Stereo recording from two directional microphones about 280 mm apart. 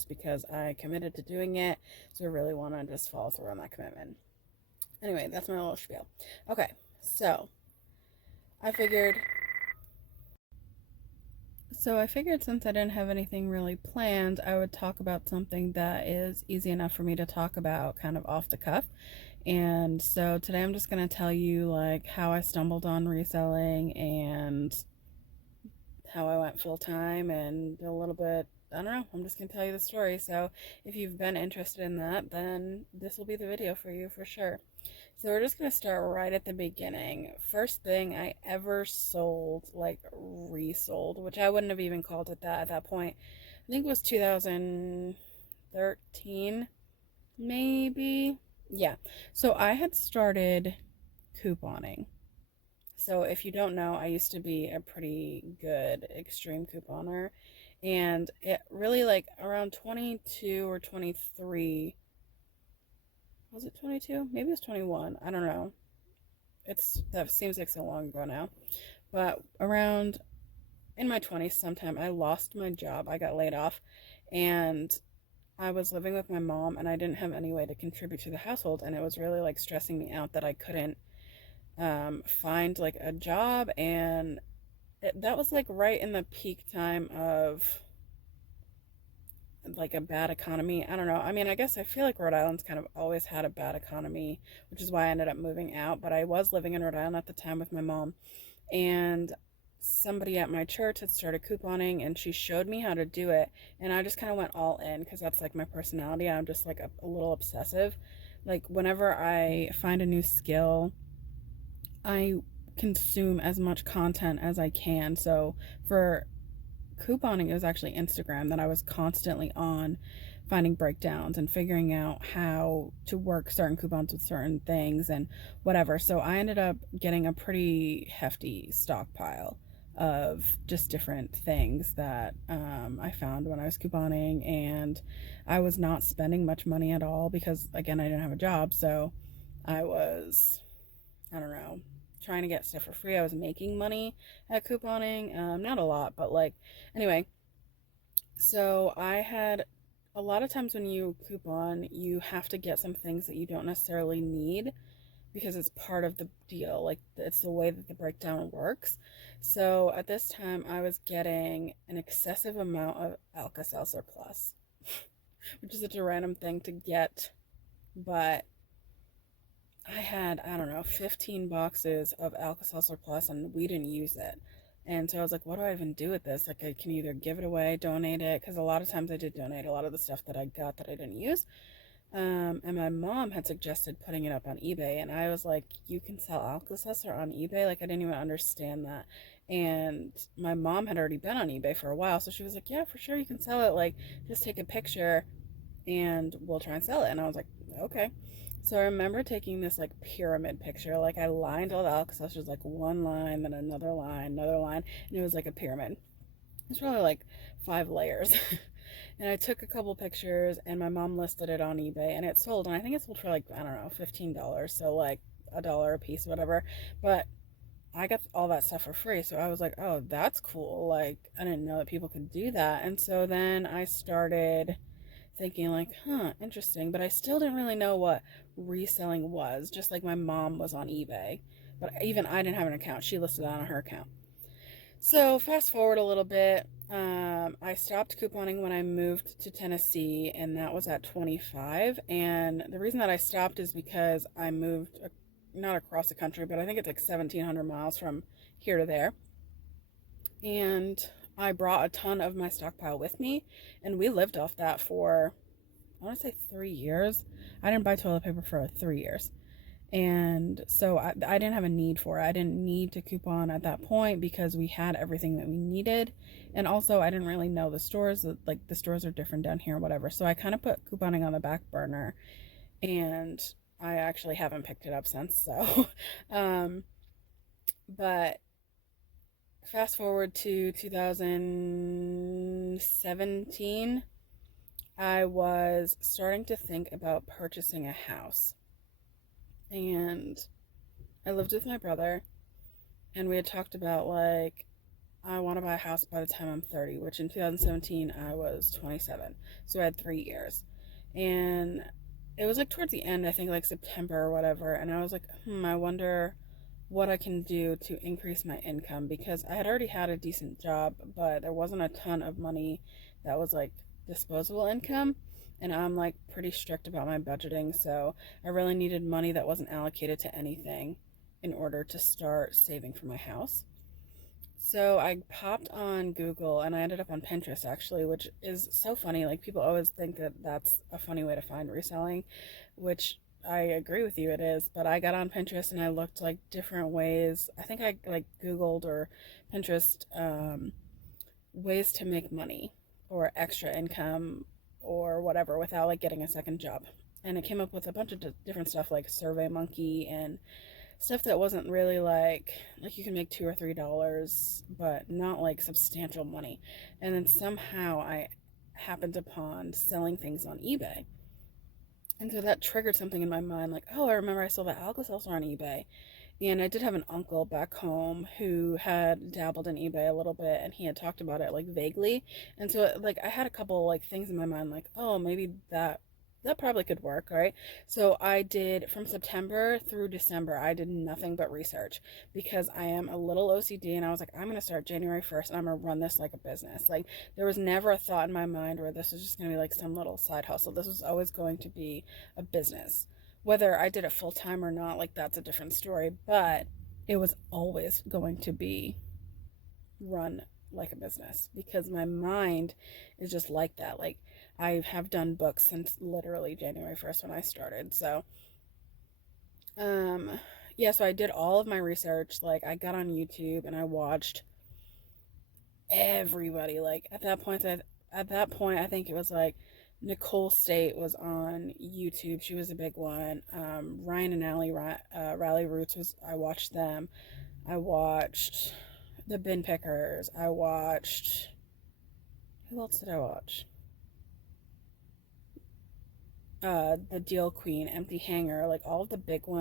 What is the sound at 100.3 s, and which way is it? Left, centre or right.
Speech, centre.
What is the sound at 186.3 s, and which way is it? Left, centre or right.
Speech, centre.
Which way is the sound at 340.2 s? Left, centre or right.
Right.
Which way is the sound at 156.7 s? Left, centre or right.
Centre.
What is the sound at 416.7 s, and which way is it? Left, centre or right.
Speech, centre.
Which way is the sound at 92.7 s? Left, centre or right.
Centre.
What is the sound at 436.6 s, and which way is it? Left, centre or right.
Speech, centre.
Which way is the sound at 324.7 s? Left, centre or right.
Right.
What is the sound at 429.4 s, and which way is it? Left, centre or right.
Speech, centre.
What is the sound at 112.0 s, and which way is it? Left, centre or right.
Speech, centre.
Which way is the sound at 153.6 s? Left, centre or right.
Right.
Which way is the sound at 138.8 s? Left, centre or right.
Centre.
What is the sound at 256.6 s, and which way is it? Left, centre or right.
Speech, centre.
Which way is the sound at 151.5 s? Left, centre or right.
Right.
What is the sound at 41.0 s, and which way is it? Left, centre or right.
Speech, right.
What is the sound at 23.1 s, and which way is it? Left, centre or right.
Speech, right.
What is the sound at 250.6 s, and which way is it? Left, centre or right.
Speech, centre.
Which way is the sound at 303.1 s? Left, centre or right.
Right.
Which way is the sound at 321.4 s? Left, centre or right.
Centre.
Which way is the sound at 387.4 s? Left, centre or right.
Right.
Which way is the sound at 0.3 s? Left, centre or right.
Centre.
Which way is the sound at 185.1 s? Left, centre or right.
Centre.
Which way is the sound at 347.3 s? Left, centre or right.
Right.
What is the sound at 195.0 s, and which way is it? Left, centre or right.
Speech, centre.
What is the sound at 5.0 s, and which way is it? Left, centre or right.
A woman's voice, centre.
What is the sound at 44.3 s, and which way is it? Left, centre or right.
Speech, right.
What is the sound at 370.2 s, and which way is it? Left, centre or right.
Speech, right.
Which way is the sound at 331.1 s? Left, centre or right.
Right.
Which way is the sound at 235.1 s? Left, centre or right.
Centre.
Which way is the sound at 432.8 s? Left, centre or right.
Right.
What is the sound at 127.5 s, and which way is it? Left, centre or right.
Speech, right.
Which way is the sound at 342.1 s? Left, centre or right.
Right.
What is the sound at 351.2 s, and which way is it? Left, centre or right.
Speech, right.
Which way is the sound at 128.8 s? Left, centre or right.
Right.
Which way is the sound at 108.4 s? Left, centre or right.
Centre.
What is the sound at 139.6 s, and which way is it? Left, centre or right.
Speech, right.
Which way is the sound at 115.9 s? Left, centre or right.
Centre.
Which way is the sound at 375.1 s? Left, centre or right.
Right.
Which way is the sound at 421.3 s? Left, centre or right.
Centre.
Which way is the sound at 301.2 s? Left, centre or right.
Centre.